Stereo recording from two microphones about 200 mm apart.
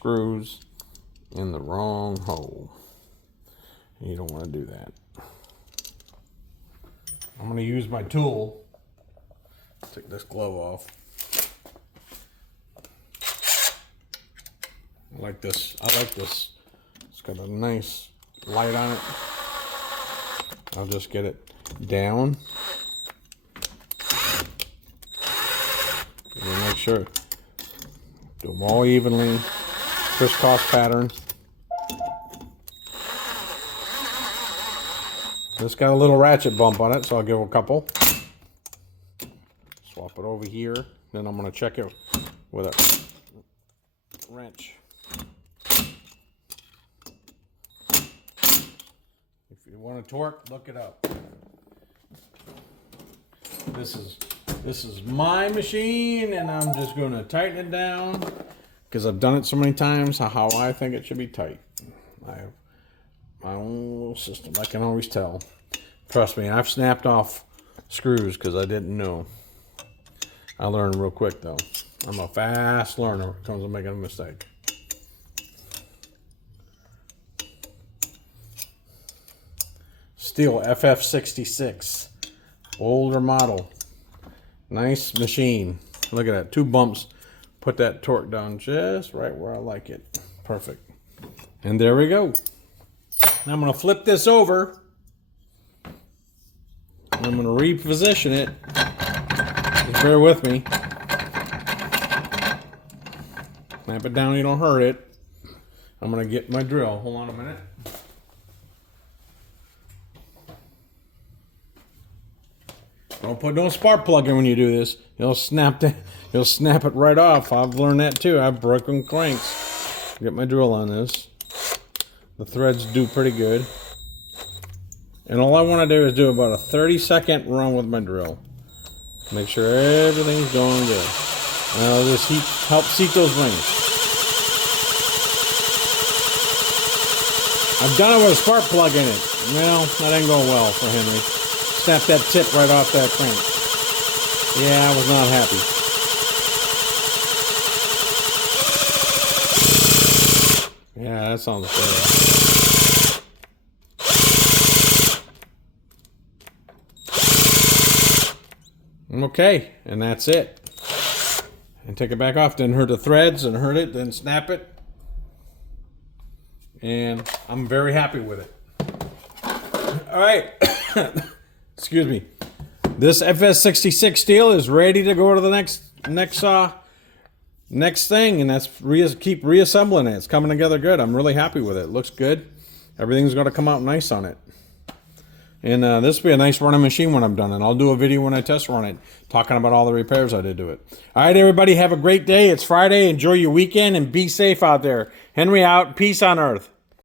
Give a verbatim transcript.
screws in the wrong hole. You don't want to do that. I'm going to use my tool. Take this glove off. I like this. I like this. It's got a nice light on it. I'll just get it down. And make sure. Do them all evenly. Crisscross pattern. This got a little ratchet bump on it, so I'll give it a couple. Swap it over here. Then I'm going to check it with a wrench. If you want a torque, look it up. This is this is my machine, and I'm just going to tighten it down because I've done it so many times how I think it should be tight. I have my own little system. I can always tell. Trust me, I've snapped off screws because I didn't know. I learned real quick though. I'm a fast learner when it comes to making a mistake. Stihl F F sixty-six, older model, nice machine. Look at that, two bumps. Put that torque down just right where I like it. Perfect. And there we go. Now I'm going to flip this over. I'm going to reposition it. Just bear with me. Snap it down, you don't hurt it. I'm going to get my drill. Hold on a minute. Don't put no spark plug in when you do this. You'll snap it. You'll snap it right off. I've learned that too. I've broken cranks. Get my drill on this. The threads do pretty good. And all I want to do is do about a thirty second run with my drill. Make sure everything's going good. And I'll just heat, help seat those rings. I've done it with a spark plug in it. Well, that didn't go well for Henry. Snapped that tip right off that crank. Yeah, I was not happy. Yeah, that sounds good. Okay, and that's it. And take it back off. Didn't hurt the threads and hurt it. Then snap it. And I'm very happy with it. All right. Excuse me. This F F sixty-six Stihl is ready to go to the next next uh next thing, and that's re keep reassembling it. It's coming together good. I'm really happy with it. It looks good. Everything's going to come out nice on it. And uh, this will be a nice running machine when I'm done. And I'll do a video when I test run it, talking about all the repairs I did to it. All right, everybody, have a great day. It's Friday. Enjoy your weekend and be safe out there. Henry out. Peace on earth.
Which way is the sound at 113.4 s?
55° left (ahead or behind).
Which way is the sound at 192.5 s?
20° left (ahead or behind).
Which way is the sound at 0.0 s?
25° left (ahead or behind).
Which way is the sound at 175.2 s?
50° left (ahead or behind).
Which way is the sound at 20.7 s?
45° left (ahead or behind).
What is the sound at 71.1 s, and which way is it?
Speech, 45° left (ahead or behind).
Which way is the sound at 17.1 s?
50° left (ahead or behind).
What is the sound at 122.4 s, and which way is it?
Speech, 40° left (ahead or behind).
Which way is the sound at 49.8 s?
50° left (ahead or behind).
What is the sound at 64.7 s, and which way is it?
Speech, 50° left (ahead or behind).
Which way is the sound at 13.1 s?
45° left (ahead or behind).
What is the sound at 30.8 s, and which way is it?
Speech, 45° left (ahead or behind).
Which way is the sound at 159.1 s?
50° left (ahead or behind).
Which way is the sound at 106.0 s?
45° left (ahead or behind).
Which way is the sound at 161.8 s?
50° left (ahead or behind).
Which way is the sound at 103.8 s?
50° left (ahead or behind).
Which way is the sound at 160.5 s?
25° left (ahead or behind).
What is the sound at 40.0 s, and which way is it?
Speech, 45° left (ahead or behind).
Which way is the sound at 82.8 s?
40° left (ahead or behind).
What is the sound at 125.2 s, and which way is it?
Speech, 45° left (ahead or behind).